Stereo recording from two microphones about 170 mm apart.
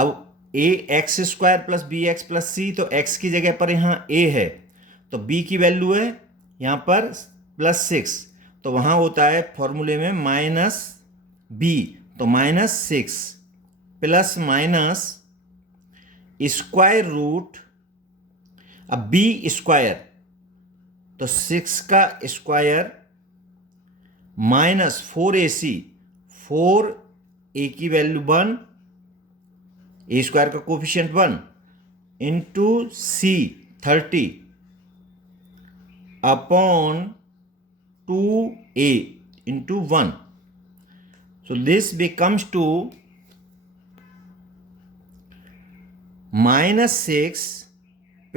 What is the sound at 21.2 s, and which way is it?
Speech, 55° right (ahead or behind).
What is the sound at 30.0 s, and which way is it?
Speech, 55° right (ahead or behind).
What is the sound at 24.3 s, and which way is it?
Speech, 50° right (ahead or behind).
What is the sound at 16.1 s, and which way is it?
Speech, 50° right (ahead or behind).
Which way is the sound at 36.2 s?
55° right (ahead or behind).